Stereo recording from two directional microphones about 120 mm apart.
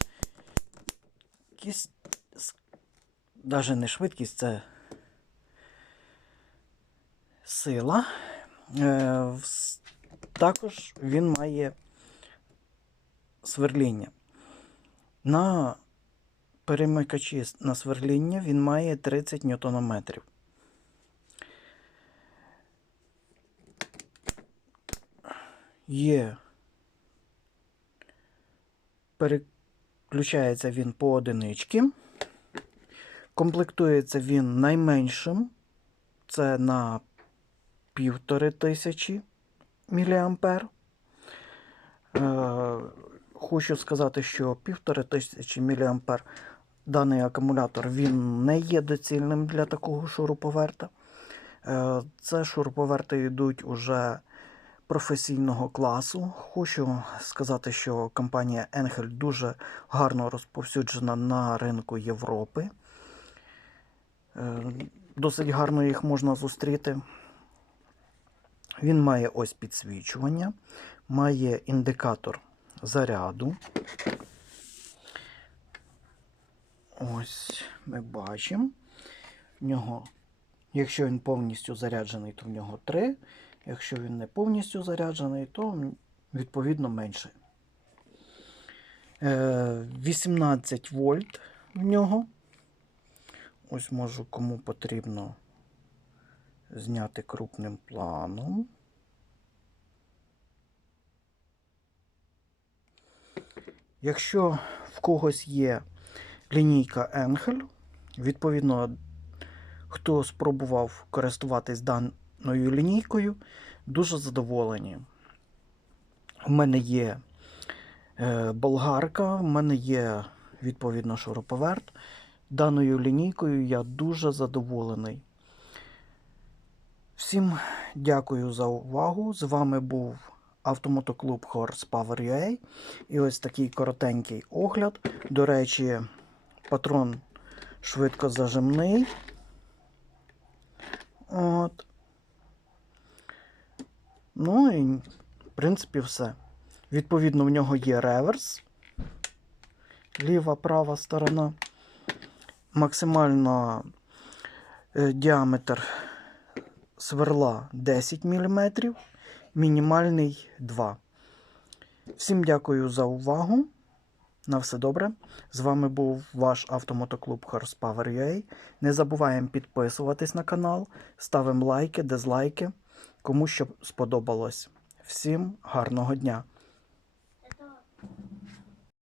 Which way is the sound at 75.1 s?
35° right (ahead or behind).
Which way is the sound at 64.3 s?
15° right (ahead or behind).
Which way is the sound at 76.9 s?
35° right (ahead or behind).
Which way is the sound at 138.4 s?
30° right (ahead or behind).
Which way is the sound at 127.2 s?
30° right (ahead or behind).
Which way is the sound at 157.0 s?
25° right (ahead or behind).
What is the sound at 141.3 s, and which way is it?
Speech, 35° right (ahead or behind).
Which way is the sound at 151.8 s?
45° right (ahead or behind).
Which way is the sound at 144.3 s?
35° right (ahead or behind).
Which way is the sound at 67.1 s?
25° right (ahead or behind).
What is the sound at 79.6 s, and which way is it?
Speech, 25° right (ahead or behind).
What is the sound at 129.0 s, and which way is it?
Speech, 30° right (ahead or behind).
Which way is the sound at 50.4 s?
15° right (ahead or behind).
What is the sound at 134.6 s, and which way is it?
Speech, 45° right (ahead or behind).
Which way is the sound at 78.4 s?
35° right (ahead or behind).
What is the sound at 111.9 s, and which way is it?
Speech, 40° right (ahead or behind).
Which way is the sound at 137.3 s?
35° right (ahead or behind).